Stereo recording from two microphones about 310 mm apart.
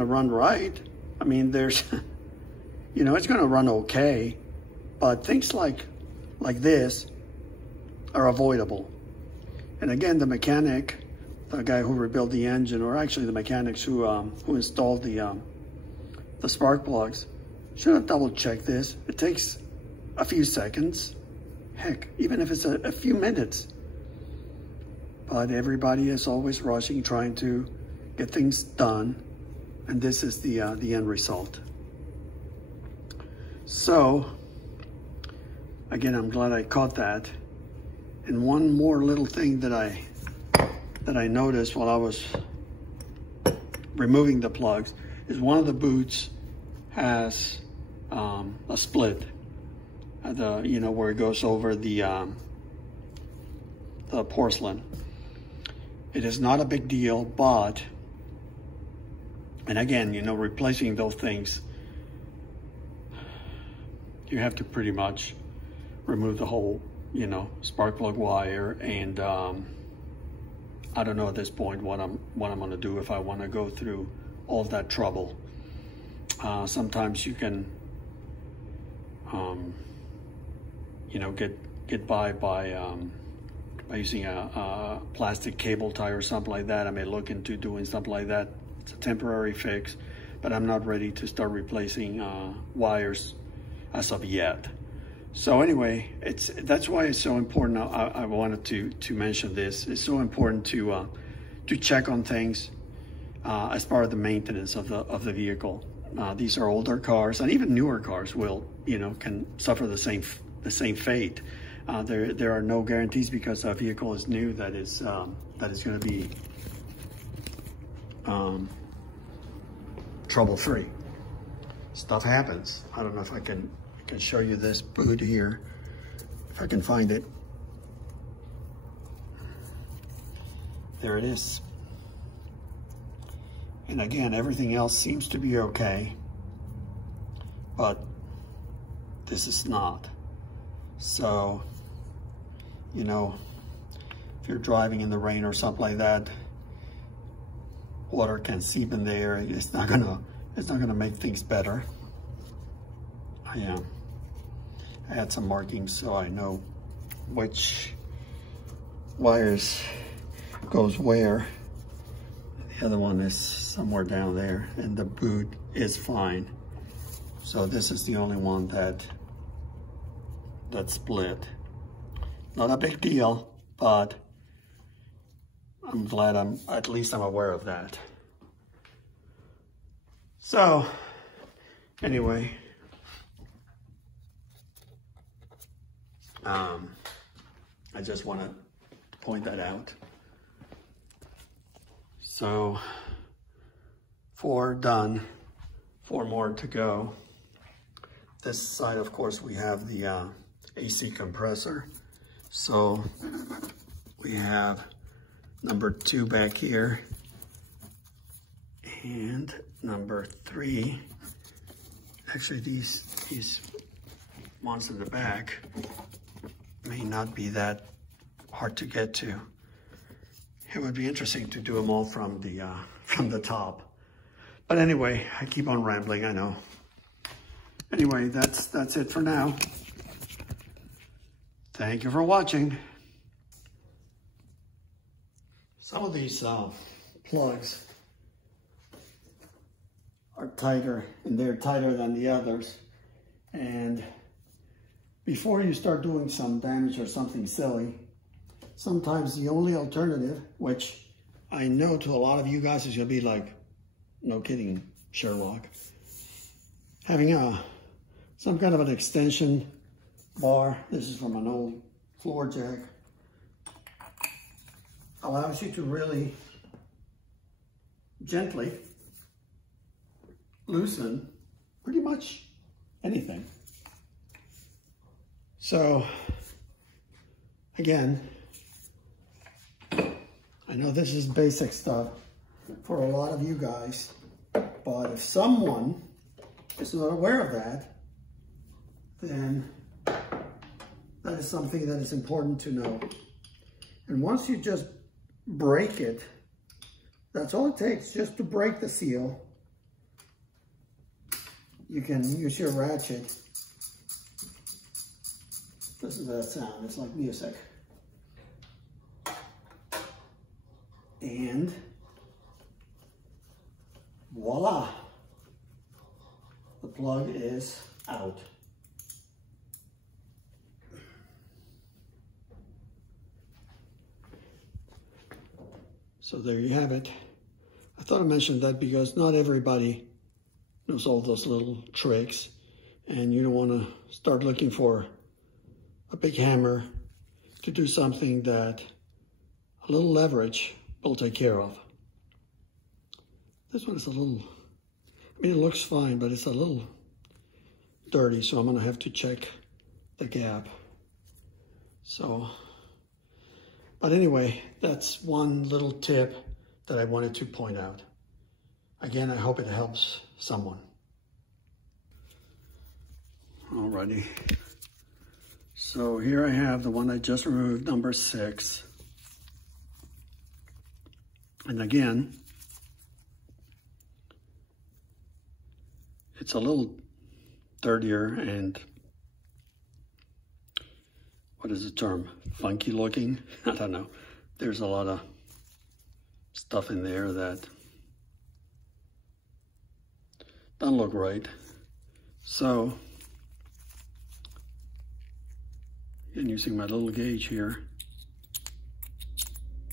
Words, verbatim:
run right. I mean, there's, you know, it's going to run okay, but things like, like this are avoidable. And again, the mechanic, the guy who rebuilt the engine, or actually the mechanics who um, who installed the um, the spark plugs, should have double checked this. It takes a few seconds, heck, even if it's a, a few minutes. But everybody is always rushing, trying to get things done, and this is the uh, the end result. So, again, I'm glad I caught that. And one more little thing that I that I noticed while I was removing the plugs is one of the boots has um, a split. At the you know where it goes over the um, the porcelain. It is not a big deal, but and again, you know, replacing those things, you have to pretty much remove the whole, you know, spark plug wire, and um, I don't know at this point what I'm what I'm going to do if I want to go through all of that trouble. Uh, sometimes you can, um, you know, get get by by um, by using a, a plastic cable tie or something like that. I may look into doing something like that. It's a temporary fix, but I'm not ready to start replacing uh, wires as of yet. So anyway, it's that's why it's so important. I, I wanted to to mention this. It's so important to uh, to check on things uh, as part of the maintenance of the of the vehicle. Uh, these are older cars, and even newer cars will you know can suffer the same the same fate. Uh, there there are no guarantees because a vehicle is new that is um, that is going to be um, trouble free. Stuff happens. I don't know if I can. can show you this boot here, if I can find it. There it is. And again, everything else seems to be okay, but this is not. So, you know, if you're driving in the rain or something like that, water can seep in there. It's not gonna, it's not gonna make things better. I am. Um, I had some markings so I know which wires goes where. The other one is somewhere down there, and the boot is fine. So this is the only one that that split. Not a big deal, but I'm glad I'm at least I'm aware of that. So anyway. Um, I just want to point that out. So, four done, four more to go. This side, of course, we have the uh, A C compressor. So, we have number two back here, and number three. Actually, these, these ones in the back may not be that hard to get to. It would be interesting to do them all from the, uh, from the top. But anyway, I keep on rambling, I know. Anyway, that's, that's it for now. Thank you for watching. Some of these uh, plugs are tighter, and they're tighter than the others. And before you start doing some damage or something silly, sometimes the only alternative, which I know to a lot of you guys is gonna be like, no kidding, Sherlock, having a some kind of an extension bar. This is from an old floor jack. Allows you to really gently loosen pretty much anything. So again, I know this is basic stuff for a lot of you guys, but if someone is not aware of that, then that is something that is important to know. And once you just break it, that's all it takes, just to break the seal. You can use your ratchet. Listen to that sound, it's like music. And voila, the plug is out. So there you have it. I thought I mentioned that because not everybody knows all those little tricks, and you don't want to start looking for a big hammer to do something that a little leverage will take care of. This one is a little, I mean, it looks fine, but it's a little dirty, so I'm gonna have to check the gap. So, but anyway, that's one little tip that I wanted to point out. Again, I hope it helps someone. Alrighty. So here I have the one I just removed, number six. And again, it's a little dirtier and, what is the term? Funky looking? I don't know. There's a lot of stuff in there that doesn't look right. So, again, using my little gauge here,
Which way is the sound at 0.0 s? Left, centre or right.
Centre.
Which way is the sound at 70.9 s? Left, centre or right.
Centre.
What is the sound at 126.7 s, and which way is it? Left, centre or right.
A man's voice, left.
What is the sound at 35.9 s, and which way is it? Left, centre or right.
Speech, centre.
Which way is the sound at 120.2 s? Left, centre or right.
Centre.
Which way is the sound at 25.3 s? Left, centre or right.
Centre.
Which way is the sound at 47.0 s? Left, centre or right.
Centre.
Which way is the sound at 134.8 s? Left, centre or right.
Left.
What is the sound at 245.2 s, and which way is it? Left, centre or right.
Speech, left.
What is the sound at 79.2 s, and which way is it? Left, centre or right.
Speech, centre.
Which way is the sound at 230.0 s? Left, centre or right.
Centre.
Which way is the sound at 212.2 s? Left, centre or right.
Centre.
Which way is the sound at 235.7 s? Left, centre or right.
Centre.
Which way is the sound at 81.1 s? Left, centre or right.
Centre.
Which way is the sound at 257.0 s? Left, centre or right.
Left.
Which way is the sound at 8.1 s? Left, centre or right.
Centre.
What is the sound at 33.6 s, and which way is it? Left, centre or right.
Speech, centre.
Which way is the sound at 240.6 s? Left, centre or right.
Centre.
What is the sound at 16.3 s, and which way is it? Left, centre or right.
A man's voice, centre.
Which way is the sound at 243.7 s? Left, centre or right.
Left.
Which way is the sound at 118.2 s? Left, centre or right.
Centre.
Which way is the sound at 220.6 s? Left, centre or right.
Centre.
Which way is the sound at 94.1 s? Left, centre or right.
Centre.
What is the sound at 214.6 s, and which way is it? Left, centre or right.
A man's voice, centre.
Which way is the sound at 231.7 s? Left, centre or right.
Centre.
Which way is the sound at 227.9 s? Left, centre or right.
Centre.